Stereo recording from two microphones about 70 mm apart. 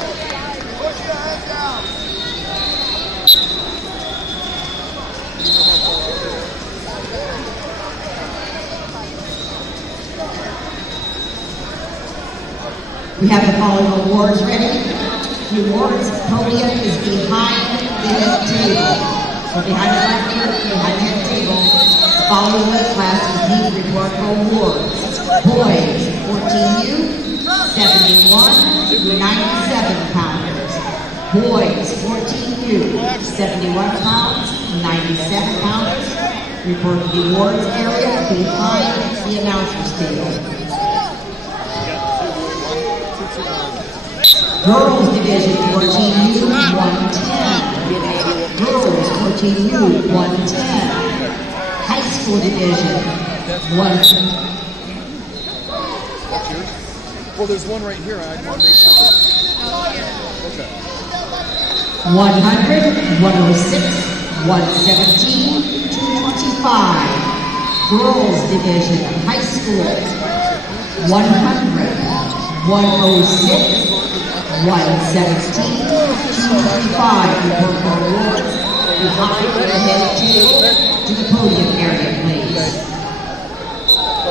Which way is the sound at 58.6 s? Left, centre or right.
Left.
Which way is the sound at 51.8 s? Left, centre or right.
Centre.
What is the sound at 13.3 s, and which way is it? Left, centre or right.
A man's voice, centre.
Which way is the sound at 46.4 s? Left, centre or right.
Centre.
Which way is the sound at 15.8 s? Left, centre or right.
Centre.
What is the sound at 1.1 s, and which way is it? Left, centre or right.
Vehicle, right.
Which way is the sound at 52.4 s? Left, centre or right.
Left.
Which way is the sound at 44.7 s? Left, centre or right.
Centre.